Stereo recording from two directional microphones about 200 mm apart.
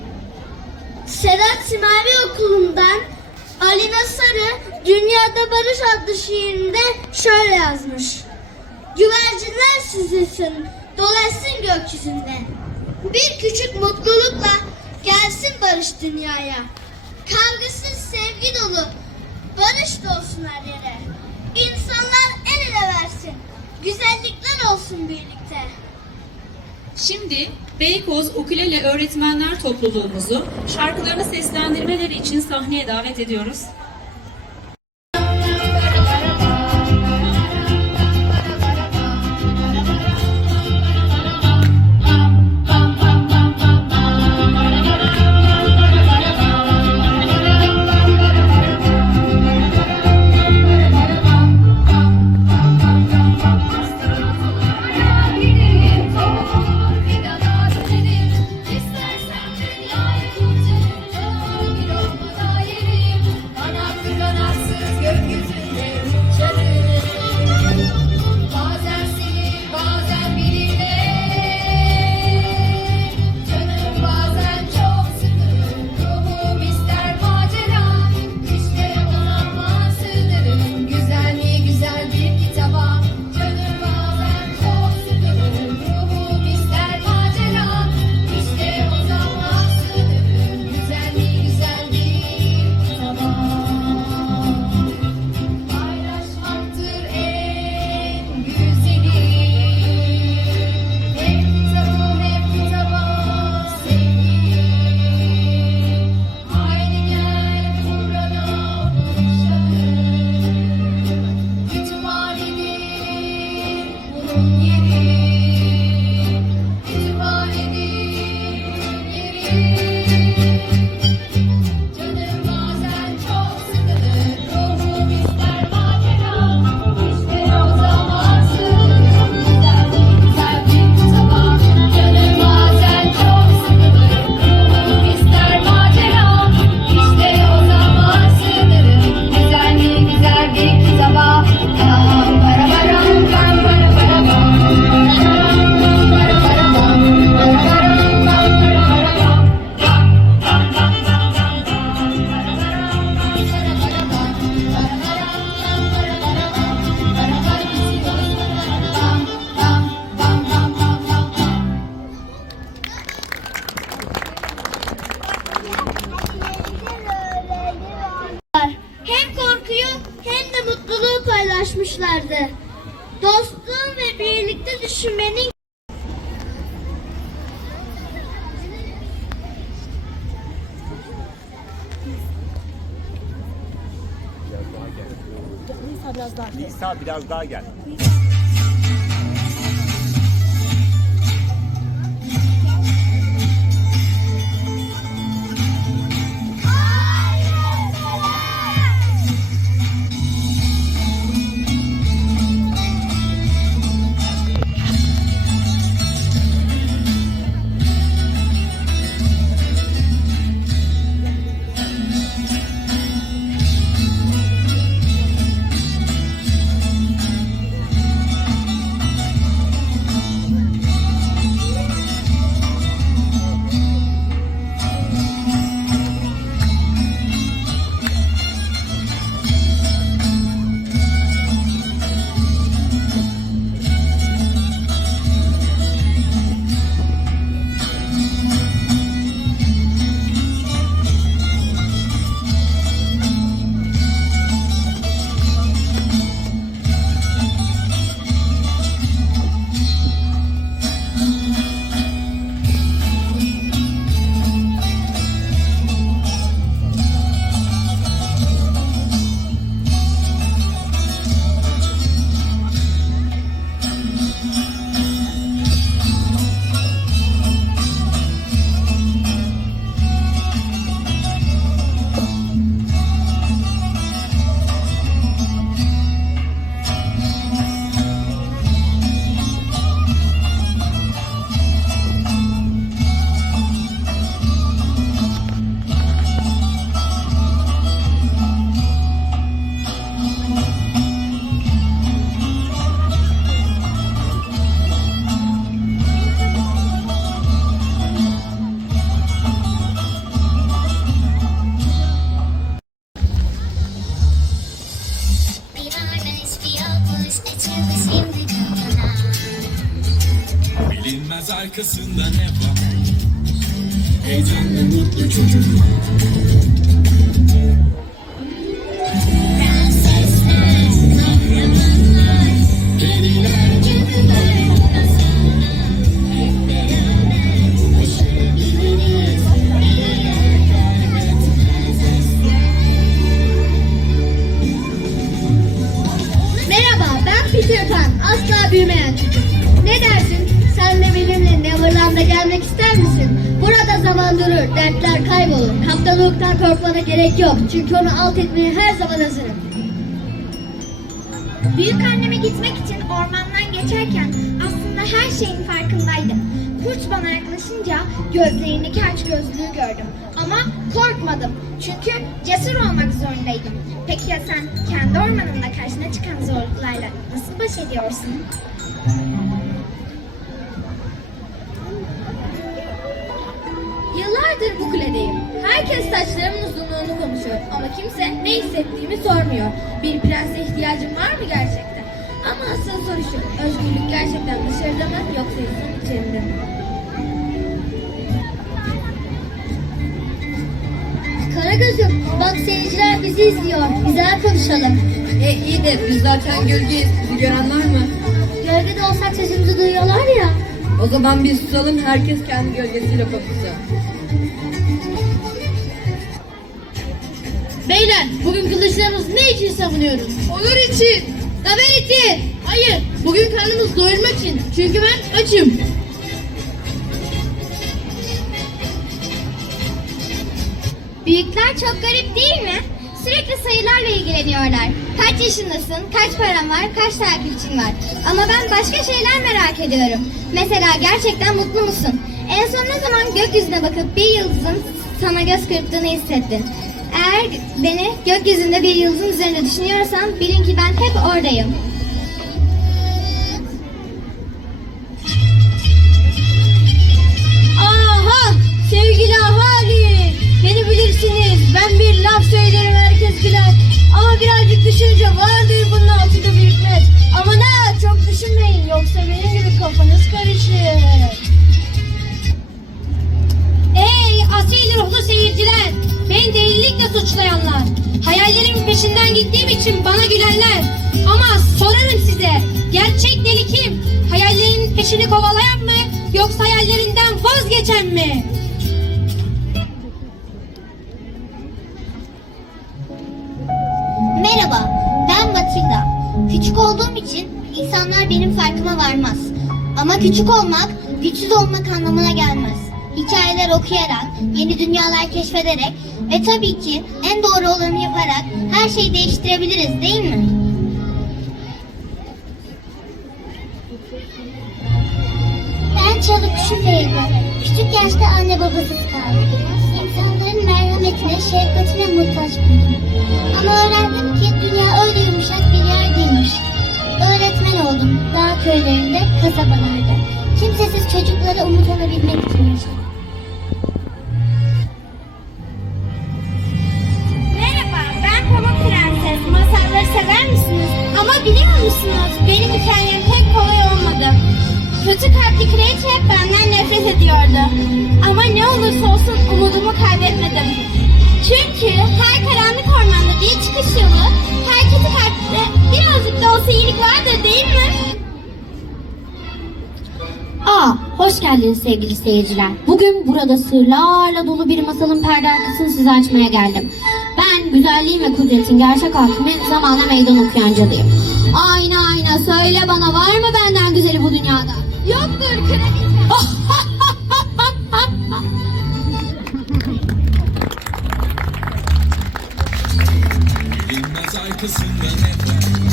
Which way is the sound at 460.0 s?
35° right (ahead or behind).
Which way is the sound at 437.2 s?
45° right (ahead or behind).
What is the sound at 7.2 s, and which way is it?
A child's voice, 60° right (ahead or behind).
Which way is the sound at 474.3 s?
35° right (ahead or behind).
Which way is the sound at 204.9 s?
65° right (ahead or behind).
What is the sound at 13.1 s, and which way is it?
Child singing, centre (ahead or behind).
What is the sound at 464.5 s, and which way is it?
Vehicle, 35° right (ahead or behind).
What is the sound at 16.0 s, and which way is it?
A woman's voice, 45° right (ahead or behind).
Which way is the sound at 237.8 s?
65° right (ahead or behind).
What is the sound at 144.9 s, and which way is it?
Music, 20° right (ahead or behind).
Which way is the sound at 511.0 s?
30° right (ahead or behind).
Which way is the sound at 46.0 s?
30° right (ahead or behind).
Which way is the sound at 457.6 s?
35° right (ahead or behind).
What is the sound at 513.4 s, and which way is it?
Music, 30° right (ahead or behind).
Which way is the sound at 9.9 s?
30° right (ahead or behind).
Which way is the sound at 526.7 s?
35° right (ahead or behind).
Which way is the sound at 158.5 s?
35° right (ahead or behind).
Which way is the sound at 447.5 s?
35° right (ahead or behind).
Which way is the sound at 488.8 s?
40° right (ahead or behind).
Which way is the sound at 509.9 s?
35° right (ahead or behind).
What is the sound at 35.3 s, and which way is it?
Music, 40° right (ahead or behind).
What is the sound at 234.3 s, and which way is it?
Music, 60° right (ahead or behind).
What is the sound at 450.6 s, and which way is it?
Speech, centre (ahead or behind).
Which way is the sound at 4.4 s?
60° right (ahead or behind).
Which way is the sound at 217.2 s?
65° right (ahead or behind).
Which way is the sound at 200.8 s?
15° right (ahead or behind).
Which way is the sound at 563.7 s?
20° right (ahead or behind).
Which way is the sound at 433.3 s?
40° right (ahead or behind).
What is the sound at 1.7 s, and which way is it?
A child's voice, 60° right (ahead or behind).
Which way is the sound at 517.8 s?
35° right (ahead or behind).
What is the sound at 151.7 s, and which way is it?
Music, 35° right (ahead or behind).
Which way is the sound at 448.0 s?
40° right (ahead or behind).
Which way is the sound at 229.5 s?
65° right (ahead or behind).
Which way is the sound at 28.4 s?
50° right (ahead or behind).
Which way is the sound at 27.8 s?
40° right (ahead or behind).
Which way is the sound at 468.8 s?
35° right (ahead or behind).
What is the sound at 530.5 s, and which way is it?
Music, 20° right (ahead or behind).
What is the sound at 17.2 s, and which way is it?
Child singing, 50° right (ahead or behind).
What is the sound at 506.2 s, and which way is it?
Music, 30° right (ahead or behind).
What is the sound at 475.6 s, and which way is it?
Music, 35° right (ahead or behind).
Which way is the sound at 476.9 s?
35° right (ahead or behind).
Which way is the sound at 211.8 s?
60° right (ahead or behind).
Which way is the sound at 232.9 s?
60° right (ahead or behind).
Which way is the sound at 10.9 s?
65° right (ahead or behind).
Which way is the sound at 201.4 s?
55° right (ahead or behind).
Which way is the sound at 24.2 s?
65° right (ahead or behind).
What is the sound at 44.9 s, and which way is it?
Music, centre (ahead or behind).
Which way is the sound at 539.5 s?
15° right (ahead or behind).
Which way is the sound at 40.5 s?
30° right (ahead or behind).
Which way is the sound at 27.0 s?
55° right (ahead or behind).